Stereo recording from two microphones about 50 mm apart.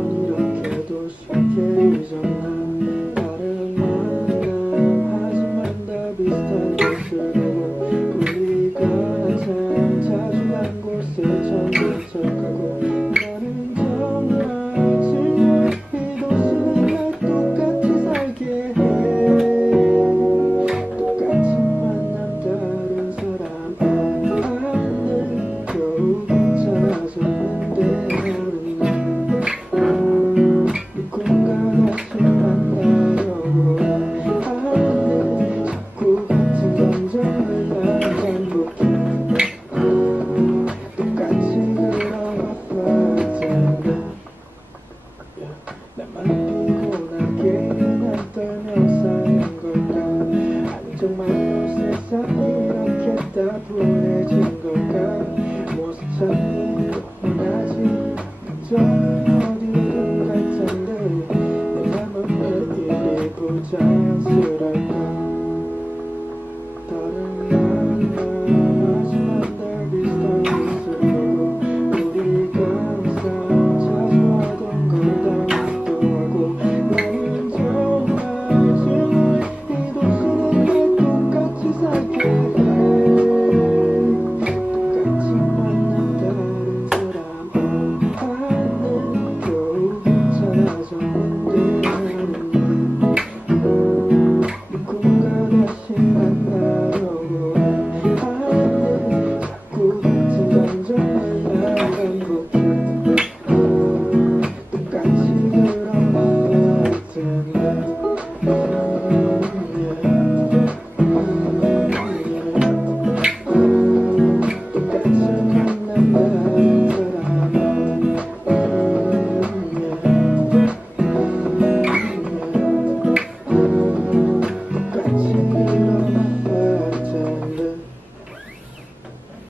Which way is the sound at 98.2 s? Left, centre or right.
Right.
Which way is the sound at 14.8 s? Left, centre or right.
Right.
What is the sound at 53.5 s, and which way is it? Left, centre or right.
Music, centre.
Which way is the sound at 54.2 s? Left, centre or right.
Right.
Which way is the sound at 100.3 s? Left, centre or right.
Right.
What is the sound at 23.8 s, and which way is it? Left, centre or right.
Guitar, centre.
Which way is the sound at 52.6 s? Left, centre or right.
Centre.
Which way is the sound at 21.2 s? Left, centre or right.
Right.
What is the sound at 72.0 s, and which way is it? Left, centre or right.
Music, centre.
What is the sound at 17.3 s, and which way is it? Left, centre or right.
Music, right.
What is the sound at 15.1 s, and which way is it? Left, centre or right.
Music, centre.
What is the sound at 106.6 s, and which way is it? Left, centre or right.
Guitar, centre.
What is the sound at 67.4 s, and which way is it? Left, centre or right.
Music, centre.